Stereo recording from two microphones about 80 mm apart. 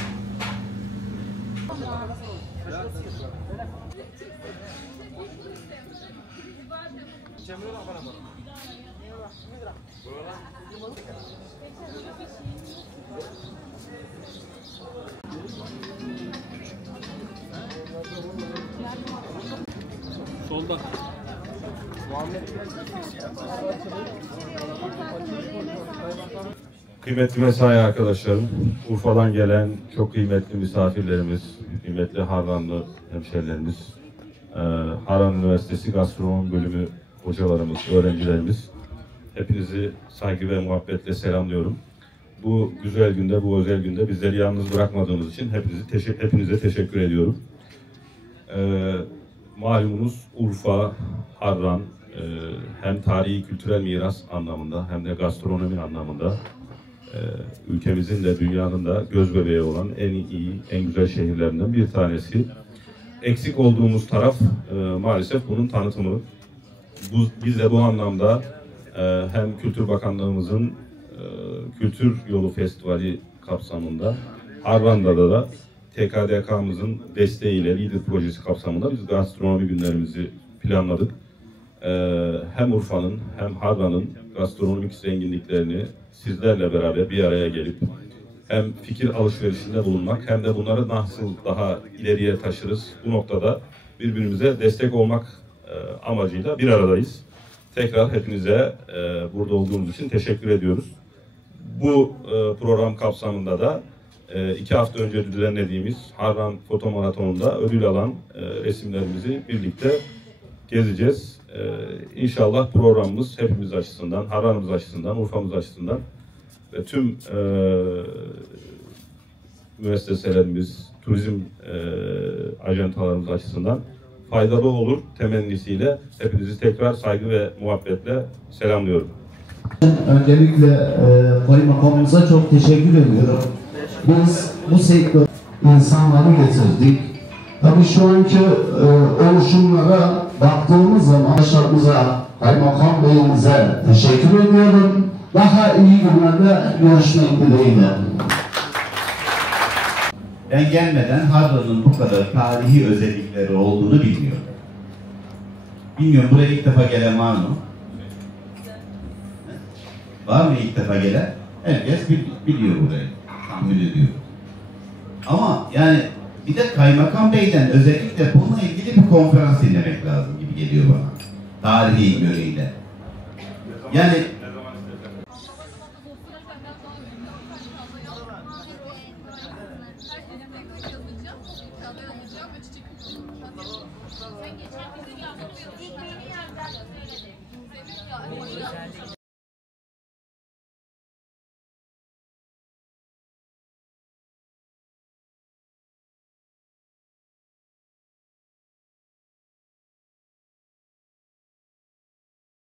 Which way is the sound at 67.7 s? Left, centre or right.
Centre.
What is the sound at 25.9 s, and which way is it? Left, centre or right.
Speech, centre.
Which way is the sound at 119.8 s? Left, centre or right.
Centre.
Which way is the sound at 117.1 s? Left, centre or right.
Centre.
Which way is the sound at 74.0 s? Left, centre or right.
Left.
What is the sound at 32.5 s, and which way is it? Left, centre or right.
A man's voice, centre.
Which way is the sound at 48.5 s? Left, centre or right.
Centre.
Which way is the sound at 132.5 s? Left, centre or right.
Left.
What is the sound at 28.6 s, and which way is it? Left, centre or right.
Speech, left.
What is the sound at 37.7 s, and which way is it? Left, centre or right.
Speech, left.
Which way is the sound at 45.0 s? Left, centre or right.
Centre.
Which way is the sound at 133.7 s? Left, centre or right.
Left.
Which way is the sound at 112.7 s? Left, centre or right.
Centre.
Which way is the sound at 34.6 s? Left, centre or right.
Centre.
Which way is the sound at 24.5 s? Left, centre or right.
Centre.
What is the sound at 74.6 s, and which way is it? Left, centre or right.
A man's voice, centre.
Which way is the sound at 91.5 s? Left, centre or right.
Centre.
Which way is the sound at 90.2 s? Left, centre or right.
Centre.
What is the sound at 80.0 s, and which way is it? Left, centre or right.
Speech, centre.